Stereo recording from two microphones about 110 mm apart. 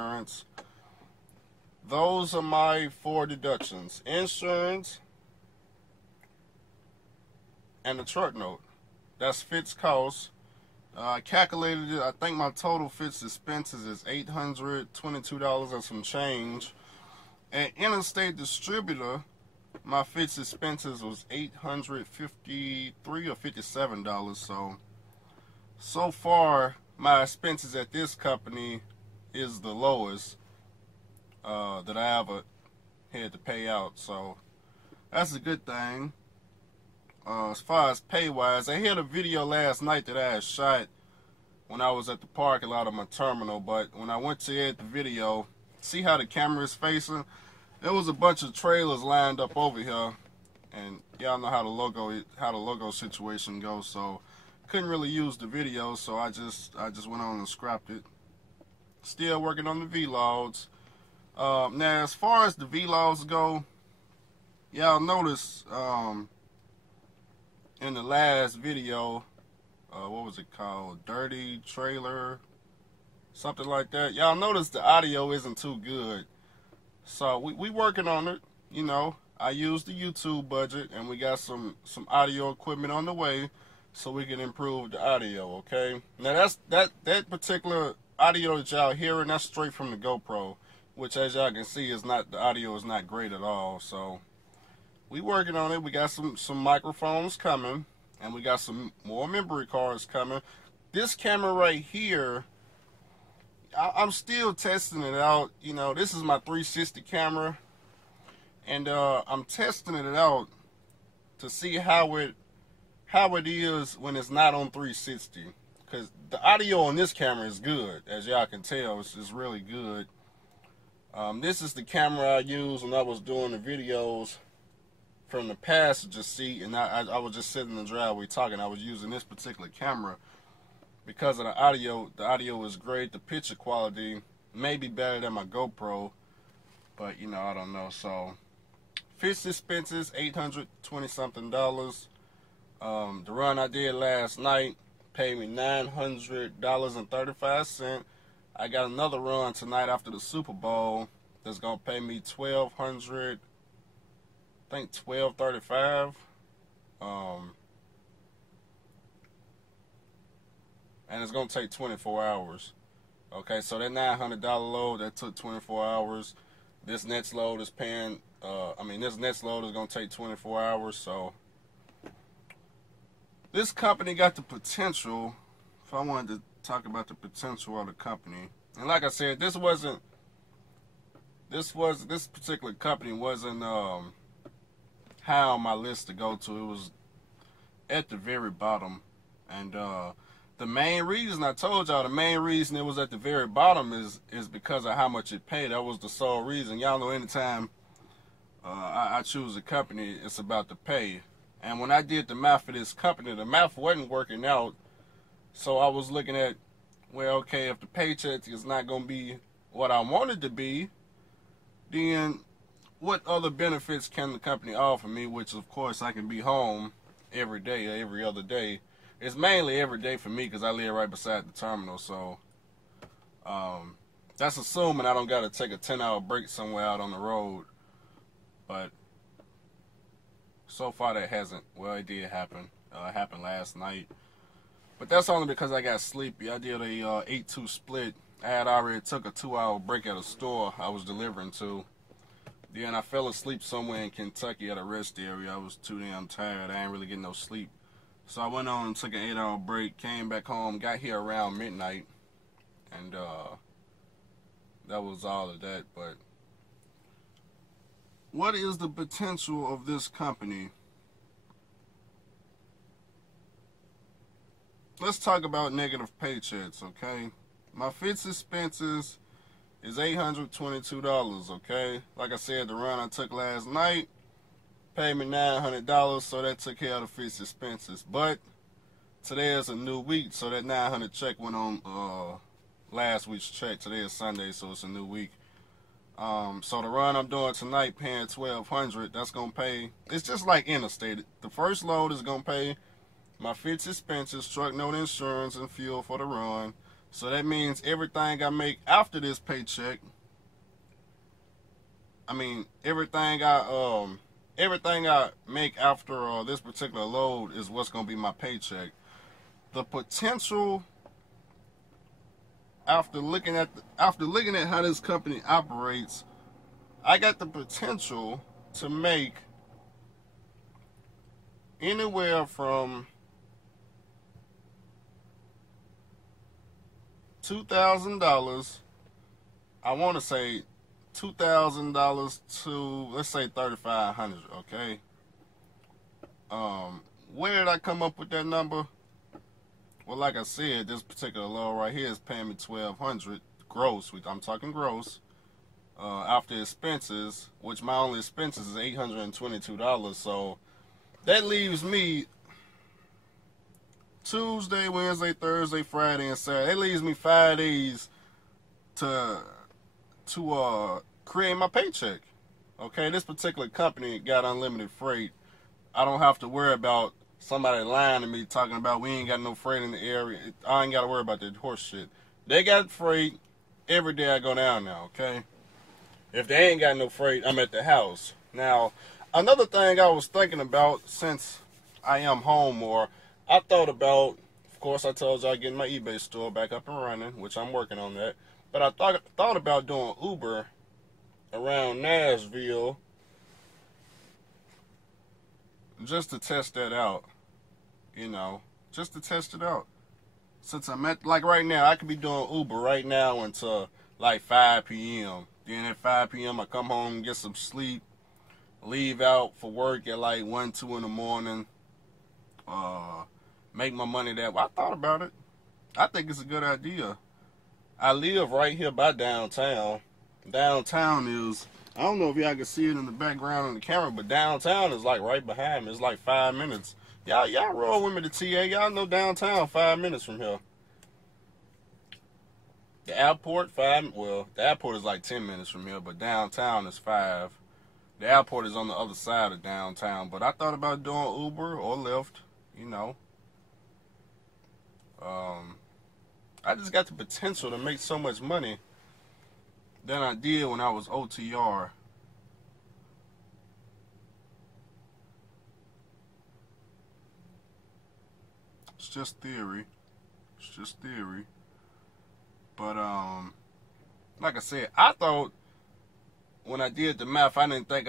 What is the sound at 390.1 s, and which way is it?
Speech, 5° left (ahead or behind).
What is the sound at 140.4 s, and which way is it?
A man's voice, centre (ahead or behind).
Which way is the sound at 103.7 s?
Centre (ahead or behind).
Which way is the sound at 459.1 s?
Centre (ahead or behind).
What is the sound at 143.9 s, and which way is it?
Speech, 15° right (ahead or behind).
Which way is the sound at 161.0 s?
Centre (ahead or behind).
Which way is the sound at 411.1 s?
Centre (ahead or behind).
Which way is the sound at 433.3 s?
5° right (ahead or behind).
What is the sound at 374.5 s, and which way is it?
Speech, centre (ahead or behind).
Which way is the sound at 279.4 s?
Centre (ahead or behind).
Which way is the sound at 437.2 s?
20° right (ahead or behind).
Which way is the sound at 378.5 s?
5° right (ahead or behind).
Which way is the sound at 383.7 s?
5° left (ahead or behind).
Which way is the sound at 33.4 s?
Centre (ahead or behind).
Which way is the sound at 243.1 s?
5° left (ahead or behind).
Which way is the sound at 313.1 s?
Centre (ahead or behind).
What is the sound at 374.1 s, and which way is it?
Speech, 5° right (ahead or behind).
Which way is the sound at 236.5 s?
Centre (ahead or behind).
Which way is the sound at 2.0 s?
15° right (ahead or behind).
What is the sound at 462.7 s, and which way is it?
Speech, centre (ahead or behind).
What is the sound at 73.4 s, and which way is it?
A man's voice, centre (ahead or behind).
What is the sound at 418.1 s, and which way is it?
Speech, centre (ahead or behind).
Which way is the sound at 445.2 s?
5° right (ahead or behind).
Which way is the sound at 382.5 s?
5° right (ahead or behind).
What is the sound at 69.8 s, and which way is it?
Vehicle, 5° right (ahead or behind).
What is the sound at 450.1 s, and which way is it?
Speech, 15° right (ahead or behind).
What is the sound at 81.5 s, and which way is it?
A man's voice, 5° left (ahead or behind).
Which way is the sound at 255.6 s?
5° left (ahead or behind).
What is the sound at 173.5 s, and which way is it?
Speech, centre (ahead or behind).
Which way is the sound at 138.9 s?
Centre (ahead or behind).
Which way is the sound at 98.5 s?
5° left (ahead or behind).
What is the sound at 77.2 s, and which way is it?
A man's voice, 5° right (ahead or behind).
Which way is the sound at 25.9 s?
Centre (ahead or behind).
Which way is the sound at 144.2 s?
5° left (ahead or behind).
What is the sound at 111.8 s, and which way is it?
A man's voice, centre (ahead or behind).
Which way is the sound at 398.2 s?
5° right (ahead or behind).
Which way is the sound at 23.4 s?
Centre (ahead or behind).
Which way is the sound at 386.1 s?
15° right (ahead or behind).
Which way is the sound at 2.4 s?
Centre (ahead or behind).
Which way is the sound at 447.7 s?
5° right (ahead or behind).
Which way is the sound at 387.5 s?
5° left (ahead or behind).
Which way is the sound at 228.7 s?
5° right (ahead or behind).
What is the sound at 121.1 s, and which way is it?
A man's voice, centre (ahead or behind).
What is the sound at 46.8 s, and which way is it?
Speech, centre (ahead or behind).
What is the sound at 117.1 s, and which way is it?
A man's voice, centre (ahead or behind).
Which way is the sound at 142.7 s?
Centre (ahead or behind).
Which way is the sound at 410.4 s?
20° right (ahead or behind).